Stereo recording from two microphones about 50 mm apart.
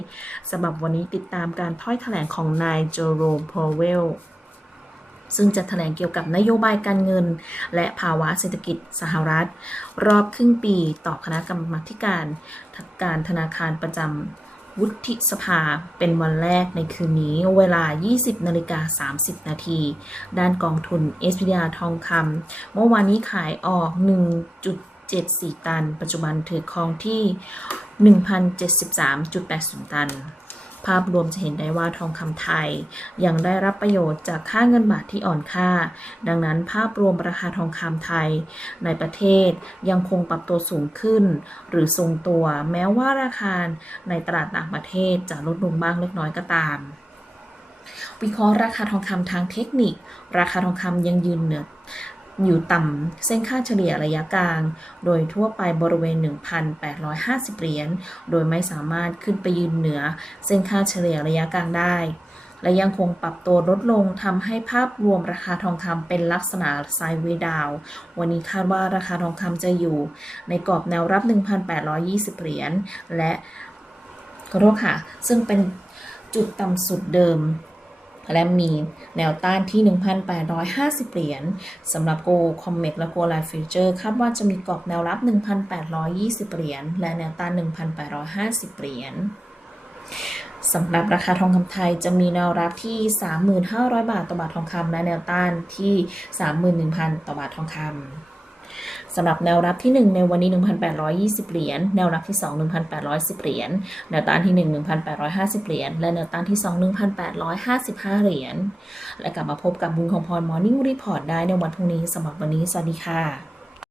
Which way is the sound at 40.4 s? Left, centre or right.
Left.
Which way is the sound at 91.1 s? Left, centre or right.
Centre.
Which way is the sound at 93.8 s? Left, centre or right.
Centre.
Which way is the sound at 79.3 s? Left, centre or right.
Centre.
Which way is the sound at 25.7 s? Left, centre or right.
Centre.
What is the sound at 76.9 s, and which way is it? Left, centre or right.
A woman's voice, centre.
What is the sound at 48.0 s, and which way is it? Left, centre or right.
A woman's voice, centre.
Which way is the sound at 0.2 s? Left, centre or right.
Left.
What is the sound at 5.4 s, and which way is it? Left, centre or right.
Speech, left.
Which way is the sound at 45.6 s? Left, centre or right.
Centre.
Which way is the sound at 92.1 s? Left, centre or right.
Centre.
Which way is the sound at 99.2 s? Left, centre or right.
Centre.